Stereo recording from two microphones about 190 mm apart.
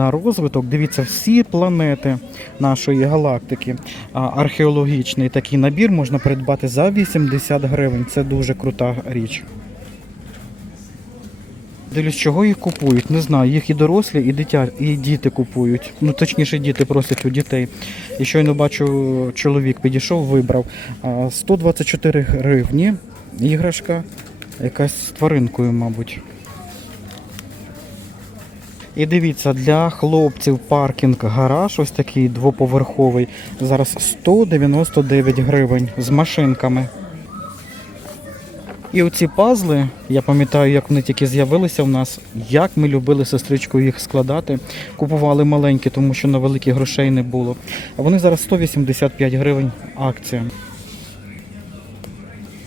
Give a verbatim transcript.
на розвиток. Дивіться, всі планети нашої галактики. Археологічний такий набір можна придбати за вісімдесят гривень. Це дуже крута річ. Дивлюсь, чого їх купують, не знаю. Їх і дорослі, і дитя, і діти купують. Ну, точніше, діти просять у дітей. І щойно бачу, чоловік підійшов, вибрав. сто двадцять чотири гривні. Іграшка якась з тваринкою, мабуть. І дивіться, для хлопців паркінг-гараж, ось такий двоповерховий, зараз сто дев'яносто дев'ять гривень з машинками. І оці пазли, я пам'ятаю, як вони тільки з'явилися у нас, як ми любили сестричкою їх складати. Купували маленькі, тому що на великі грошей не було. А вони зараз сто вісімдесят п'ять гривень акція.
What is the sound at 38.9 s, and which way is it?
Speech, 5° left (ahead or behind).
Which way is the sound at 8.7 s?
Centre (ahead or behind).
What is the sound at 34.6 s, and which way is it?
Speech, 20° right (ahead or behind).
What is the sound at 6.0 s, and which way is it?
Speech, 15° right (ahead or behind).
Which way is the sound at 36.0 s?
Centre (ahead or behind).